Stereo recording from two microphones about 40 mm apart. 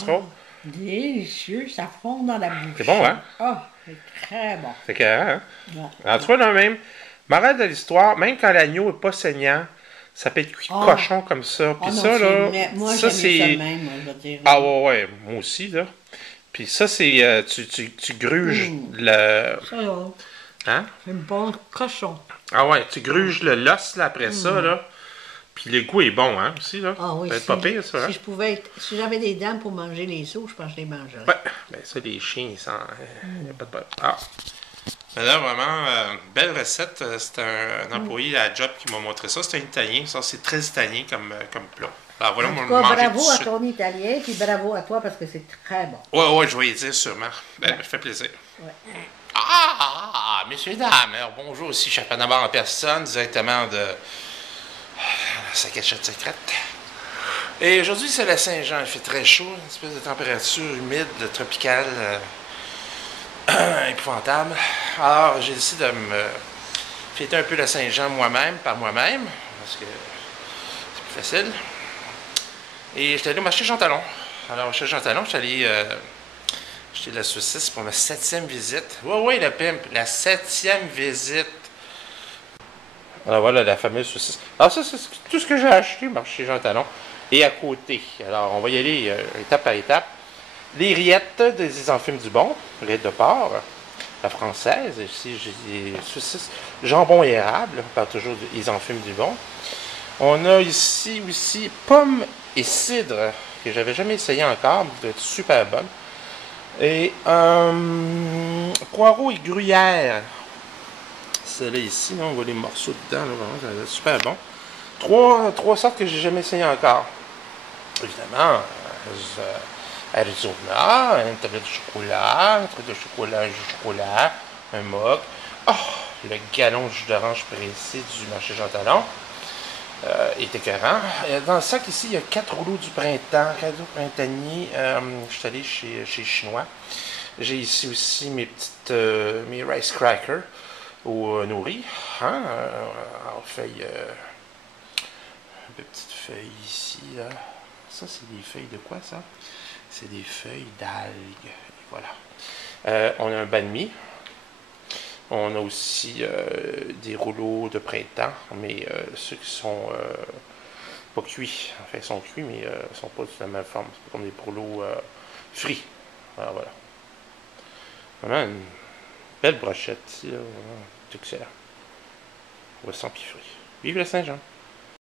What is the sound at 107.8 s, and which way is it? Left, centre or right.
Speech, centre.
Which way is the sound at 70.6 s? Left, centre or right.
Centre.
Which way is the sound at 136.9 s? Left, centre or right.
Centre.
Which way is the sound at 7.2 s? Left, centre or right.
Centre.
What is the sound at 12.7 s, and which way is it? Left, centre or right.
A man's voice, centre.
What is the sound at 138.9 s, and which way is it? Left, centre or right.
Speech, centre.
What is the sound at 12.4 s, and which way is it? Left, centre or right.
Speech, right.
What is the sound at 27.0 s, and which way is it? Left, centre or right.
Speech, centre.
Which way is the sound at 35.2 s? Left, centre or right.
Centre.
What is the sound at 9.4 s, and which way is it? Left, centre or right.
Speech, centre.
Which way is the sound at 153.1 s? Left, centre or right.
Centre.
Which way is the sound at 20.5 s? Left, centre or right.
Centre.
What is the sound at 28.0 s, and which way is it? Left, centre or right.
Speech, centre.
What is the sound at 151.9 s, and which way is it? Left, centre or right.
Speech, centre.